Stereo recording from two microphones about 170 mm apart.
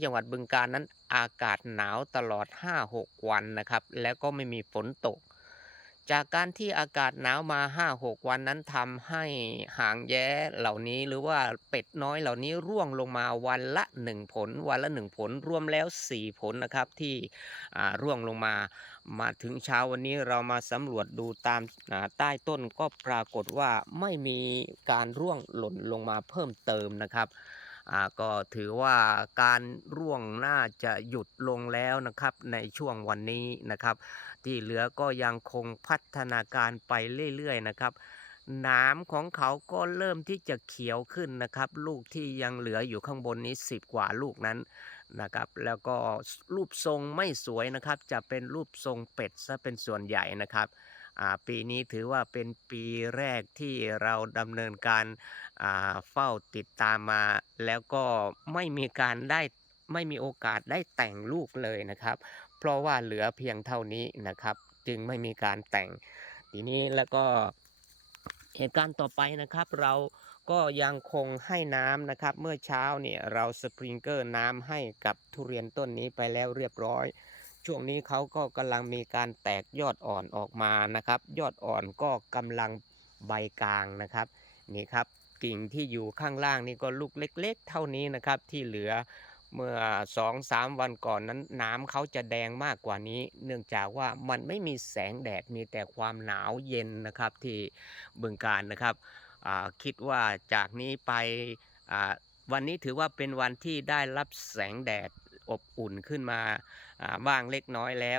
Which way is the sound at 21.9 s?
10° right (ahead or behind).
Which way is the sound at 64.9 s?
15° right (ahead or behind).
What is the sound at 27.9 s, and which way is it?
Speech, centre (ahead or behind).